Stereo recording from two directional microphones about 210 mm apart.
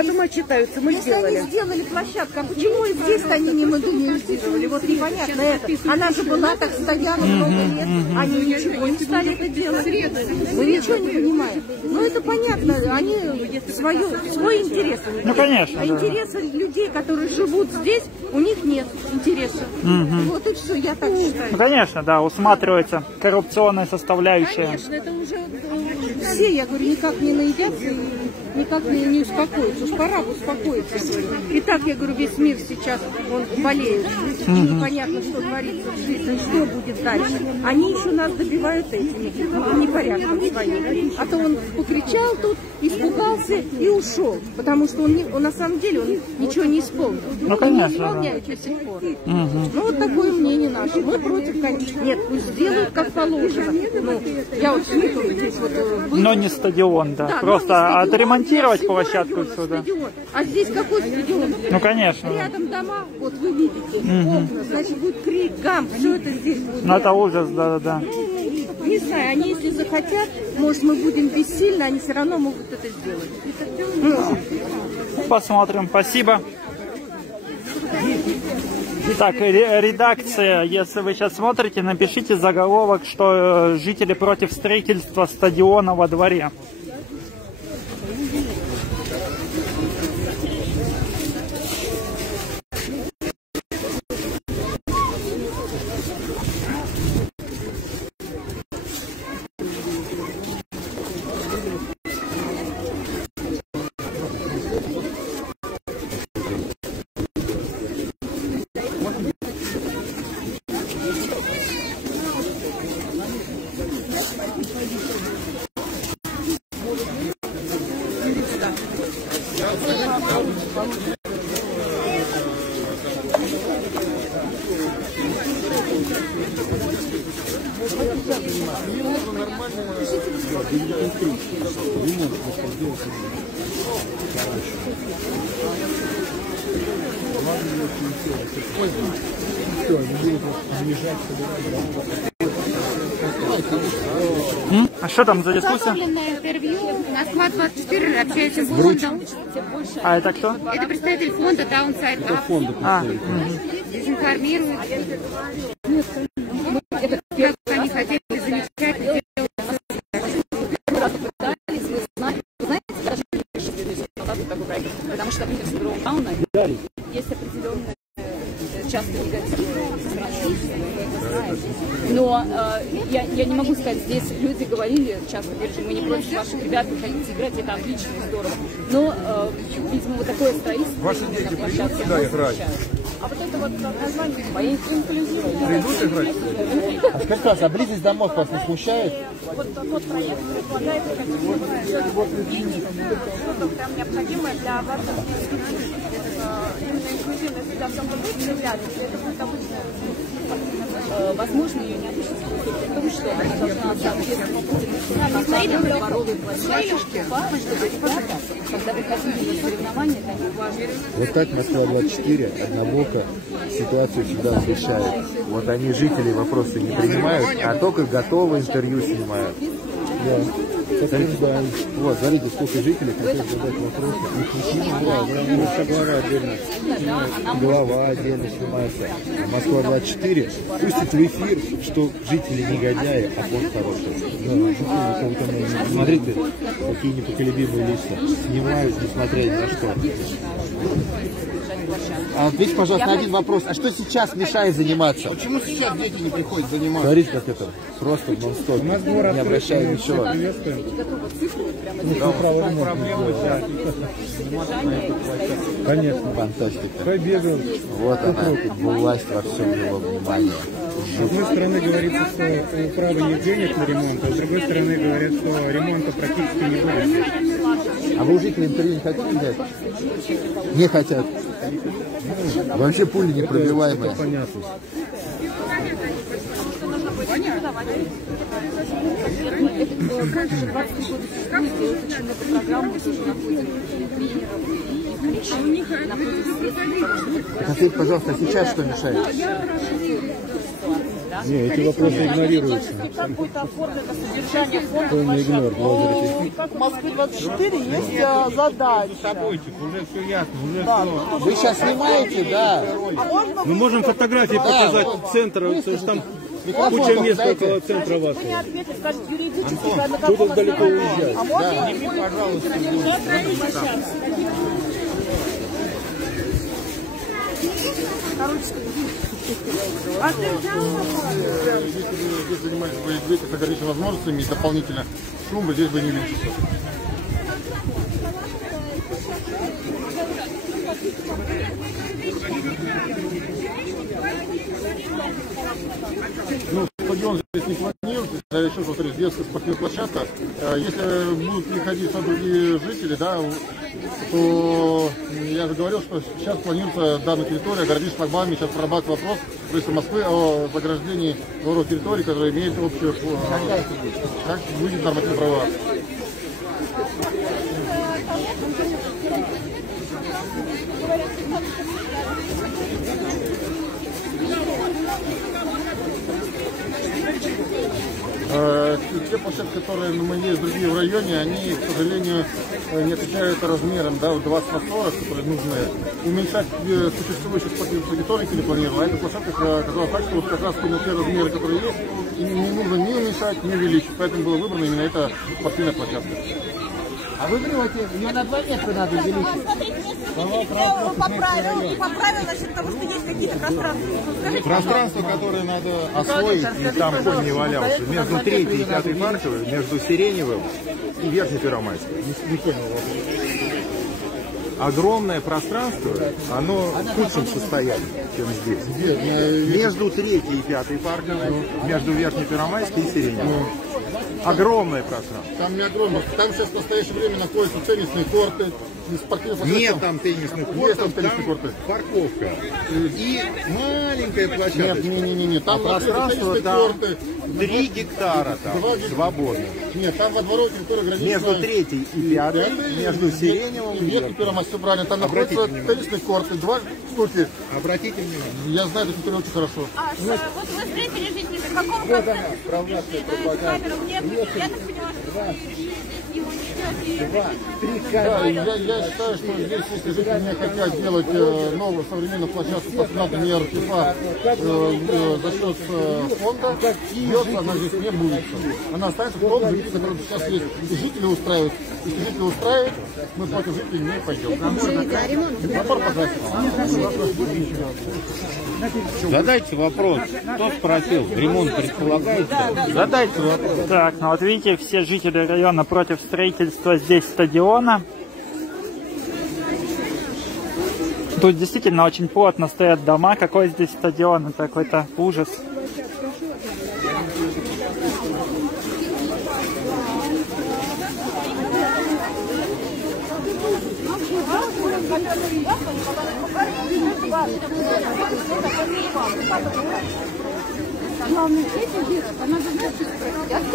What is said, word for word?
Дома читаются, мы Если сделали. Они сделали площадку, а почему и здесь они не модернизировали? Вот непонятно это. Она же была так стояла много лет, они ничего не стали это делать. Мы ничего не понимаем. Ну это понятно, они свою, свой интерес. Ну конечно. А да. Интересы людей, которые живут здесь, у них нет интереса. Угу. Вот и все, я так считаю. Ну конечно, да, усматривается коррупционная составляющая. Конечно, это уже все, я говорю, никак не наедятся и никак не, не успокоятся. Уж пора бы успокоиться. И так, я говорю, весь мир сейчас, он болеет. И непонятно, что творится в жизни, что будет дальше. Они еще нас добивают этими непорядком своим. А то он покричал тут, испугался и ушел. Потому что он, не, он на самом деле он ничего не исполнил. Ну, конечно, не исполняет до сих пор. Угу. Ну, вот такое мнение наше. Мы против, конечно. Нет, пусть сделают как положено. Ну, я вот слышала здесь вот... Но не стадион, да. да Просто отремонтировать площадку сюда. А здесь какой стадион? Ну, конечно. Рядом дома, вот вы видите, угу. окна, значит, будет крик, гам, все это здесь будет. Ну, это ужас, да-да-да. Ну, не знаю, они если захотят, может, мы будем бессильны, они все равно могут это сделать. Ну, посмотрим, спасибо. Так, редакция, если вы сейчас смотрите, напишите заголовок, что жители против строительства стадиона во дворе. А что там за дискуссия? Интервью. Москва двадцать четыре общается с фондом. А это кто? Это представитель фонда Даунсайд Ап. А, дезинформирует. Это как они хотели замечательно. Потому что есть определенные часто негативные состояния, но э, я, я не могу сказать, здесь люди говорили, часто говорили, мы не против ваших ребят, вы хотите играть, это отлично и здорово, но, э, видимо, вот такое строительство ваши дети придут сюда играть. А вот это вот название моей инклюзивной. Придут играть? А скажите, а близость домов вас не смущает? Вот тот проект предполагает что-то прям необходимое для ваших инклюзивных. Именно инклюзивная среда в том-то будет проявляться, это будет обычно, возможно, ее необычно в том, что она должна соответствовать дворовой площадке, чтобы ребята, когда выходили на соревнования, это не важно. Вот так Москва двадцать четыре однобоко ситуацию всегда освещает. Вот они, жители, вопросы не принимают, а только готовы интервью снимают. Да. Да. Вот, смотрите, сколько жителей хотят задать вопросы. Их глава отдельно снимается. Голова отдельно снимается. А Москва двадцать четыре пустит в эфир, что жители негодяи, а фонд хороший. Да. Смотрите, какие непоколебимые лица. Снимают, несмотря ни на что. А ответьте, пожалуйста, на один вопрос. А что сейчас мешает заниматься? Почему сейчас дети не приходят заниматься? Смотрите, как это просто в нон-стоп. Не обращая ничего. Конечно. Фантастика. Победа. Вот она, власть во всем его внимании. С одной стороны говорится, что у управы нет денег на ремонт, а с другой стороны говорят, что ремонта практически не будет. А вы у жителей интервью не хотите взять? Не хотят. Вообще пули непробиваемые. Это понятно. Скажите, пожалуйста, сейчас что мешает? Не, эти вопросы игнорируются. Как будет оформлено содержание фонда? В Москве двадцать четыре есть задача. Уже все ясно. Уже вы сейчас снимаете, да? Мы можем фотографии показать центра, там куча мест около центра вашего. Вы не ответите, скажете, юридически, на каком основании. А можно сними, пожалуйста, А ты здесь занимались бы с ограниченными возможностями и дополнительно шум здесь бы не увеличился. Ну, стадион здесь не планируется, еще смотри, детская спортивная площадка. Если будут приходить сюда другие жители, да, то я же говорил, что сейчас планируется данная территория оградить шлагбаумами, сейчас прорабатывает вопрос правительства Москвы о заграждении ворот территории, которые имеют общую... Как будет нормативные права. Те площадки, которые мы есть другие в районе, они, к сожалению, не отвечают размерам, да, двадцать на сорок, которые нужны. Уменьшать существующие спортивные территории не планировал, а эта площадка оказалась так, что вот как раз те размеры, которые есть, и не нужно ни уменьшать, ни увеличить. Поэтому было выбрано именно эта спортивная площадка. А вы говорите, ее на два метра надо увеличить. Поправил, поправил насчет того, что есть какие-то пространства. Пространство, которое надо освоить, и там конь не валялся. Между третьей и пятой парковой, между Сиреневым и Верхней Первомайской. Не понял. Огромное пространство, оно в худшем состоянии, чем здесь. Между третьей и пятой парковой, между Верхней Первомайской и Сиреневым. Огромное пространство. Там не огромное. Там сейчас в настоящее время находятся теннисные корты. Нет там теннисных кортов, там, там парковка. И маленькая площадка. Нет, не, не, не, не. Там а пространство там три гектара там, свободно. Нет, там во дворовой территории границы. Между третьей и пятой, между Сиреневым и Верхней Первомайской, правильно. Там находятся теннисные корты, два штуки. Обратите внимание. Я знаю эту территорию очень хорошо. А, вот. вот вы встретили жителей, в каком вот она, правнашная пропаганда. Я так поняла, что Два, три да, я, я считаю, что здесь, если жители не хотят делать э, новую современную площадку, например, ИФА, э, э, за счет э, фонда, делаться она здесь не будет. Она останется в том жителе, который сейчас есть. И жители устраивают. Если жители устраивают, мы против жителей не пойдем. Вопрос, пожалуйста. Задайте вопрос. Кто спросил? Ремонт предполагается? Задайте вопрос. Так, ну вот видите, все жители района против строительства здесь стадиона. Тут действительно очень плотно стоят дома. Какой здесь стадион? Это какой-то ужас. Главное, эти она должна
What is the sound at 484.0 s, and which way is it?
Speech, 20° left (ahead or behind).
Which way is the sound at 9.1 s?
10° left (ahead or behind).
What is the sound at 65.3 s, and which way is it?
Speech, centre (ahead or behind).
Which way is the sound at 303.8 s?
45° right (ahead or behind).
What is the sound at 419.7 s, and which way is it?
Speech, 50° left (ahead or behind).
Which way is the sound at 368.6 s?
10° right (ahead or behind).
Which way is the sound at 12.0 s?
15° left (ahead or behind).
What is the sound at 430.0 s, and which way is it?
Speech, 40° right (ahead or behind).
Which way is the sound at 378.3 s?
10° right (ahead or behind).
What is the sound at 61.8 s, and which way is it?
Speech, 25° left (ahead or behind).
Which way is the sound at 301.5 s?
25° right (ahead or behind).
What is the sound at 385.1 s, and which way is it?
Speech, 10° right (ahead or behind).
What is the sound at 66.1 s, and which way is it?
Speech, 15° left (ahead or behind).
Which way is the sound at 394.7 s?
40° left (ahead or behind).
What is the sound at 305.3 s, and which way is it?
Speech, 40° right (ahead or behind).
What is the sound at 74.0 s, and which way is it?
Speech, 15° left (ahead or behind).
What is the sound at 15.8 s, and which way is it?
Speech, 10° left (ahead or behind).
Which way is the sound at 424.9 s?
15° right (ahead or behind).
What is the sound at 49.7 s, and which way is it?
Speech, 15° left (ahead or behind).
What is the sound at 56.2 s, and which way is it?
Speech, 20° left (ahead or behind).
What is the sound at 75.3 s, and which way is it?
Speech, 30° left (ahead or behind).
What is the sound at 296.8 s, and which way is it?
Speech, 30° left (ahead or behind).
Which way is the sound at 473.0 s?
Centre (ahead or behind).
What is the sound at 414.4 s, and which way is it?
Speech, 10° left (ahead or behind).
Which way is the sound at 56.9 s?
Centre (ahead or behind).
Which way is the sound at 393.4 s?
10° left (ahead or behind).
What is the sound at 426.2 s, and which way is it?
Speech, 15° left (ahead or behind).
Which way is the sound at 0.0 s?
55° left (ahead or behind).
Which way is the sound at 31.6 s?
10° left (ahead or behind).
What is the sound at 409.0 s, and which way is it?
Speech, 45° right (ahead or behind).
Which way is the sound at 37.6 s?
10° left (ahead or behind).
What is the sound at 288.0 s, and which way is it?
Speech, 15° right (ahead or behind).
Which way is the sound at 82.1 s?
25° left (ahead or behind).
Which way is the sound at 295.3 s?
20° left (ahead or behind).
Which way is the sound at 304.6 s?
30° right (ahead or behind).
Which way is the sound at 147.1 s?
45° left (ahead or behind).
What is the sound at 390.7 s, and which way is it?
Speech, 25° left (ahead or behind).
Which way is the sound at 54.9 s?
55° right (ahead or behind).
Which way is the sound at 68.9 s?
35° left (ahead or behind).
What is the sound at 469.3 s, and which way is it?
Speech, 40° left (ahead or behind).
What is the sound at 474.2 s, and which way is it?
Speech, 20° left (ahead or behind).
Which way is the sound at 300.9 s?
35° left (ahead or behind).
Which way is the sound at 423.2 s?
45° left (ahead or behind).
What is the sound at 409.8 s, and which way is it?
Speech, 20° left (ahead or behind).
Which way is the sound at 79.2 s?
20° left (ahead or behind).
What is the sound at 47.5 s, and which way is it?
Speech, 20° left (ahead or behind).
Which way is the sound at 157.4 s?
55° left (ahead or behind).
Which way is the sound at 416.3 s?
45° right (ahead or behind).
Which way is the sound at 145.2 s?
20° left (ahead or behind).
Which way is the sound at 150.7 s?
55° left (ahead or behind).